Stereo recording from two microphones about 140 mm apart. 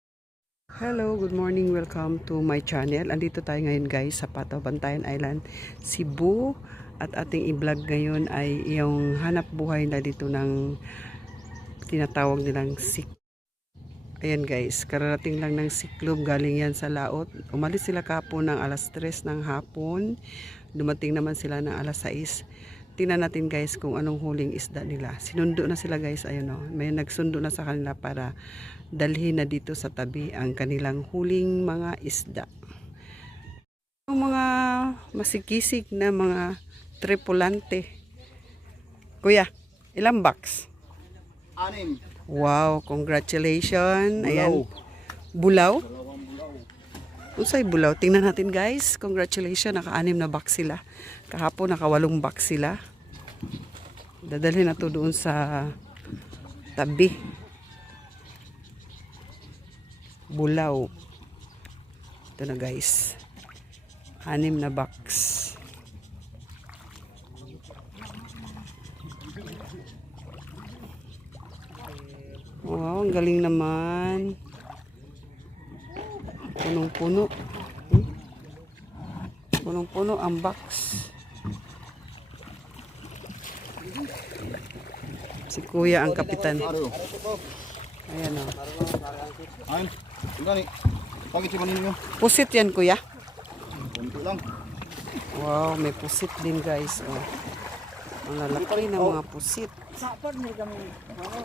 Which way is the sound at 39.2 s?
15° left (ahead or behind).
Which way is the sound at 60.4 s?
20° left (ahead or behind).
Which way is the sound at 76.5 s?
60° right (ahead or behind).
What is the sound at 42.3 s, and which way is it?
Speech, centre (ahead or behind).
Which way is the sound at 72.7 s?
5° left (ahead or behind).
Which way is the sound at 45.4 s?
5° right (ahead or behind).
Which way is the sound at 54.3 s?
15° left (ahead or behind).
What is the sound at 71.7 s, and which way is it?
Boat, 5° right (ahead or behind).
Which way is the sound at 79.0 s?
10° left (ahead or behind).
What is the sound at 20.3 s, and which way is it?
Speech, centre (ahead or behind).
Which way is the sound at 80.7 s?
10° left (ahead or behind).